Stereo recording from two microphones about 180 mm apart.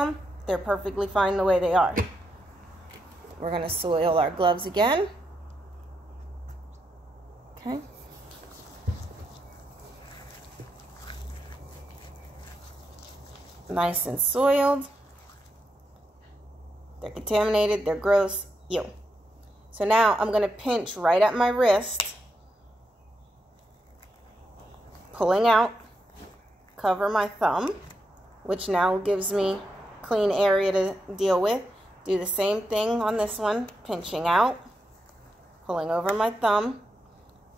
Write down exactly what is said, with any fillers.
they're perfectly fine the way they are. We're going to soil our gloves again. Okay. Nice and soiled. They're contaminated, they're gross. Ew. So now I'm going to pinch right at my wrist, pulling out, cover my thumb, which now gives me clean area to deal with. Do the same thing on this one, pinching out, pulling over my thumb,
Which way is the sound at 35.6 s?
5° right (ahead or behind).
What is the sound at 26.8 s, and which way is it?
A woman's voice, centre (ahead or behind).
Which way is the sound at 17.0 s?
Centre (ahead or behind).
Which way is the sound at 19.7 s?
Centre (ahead or behind).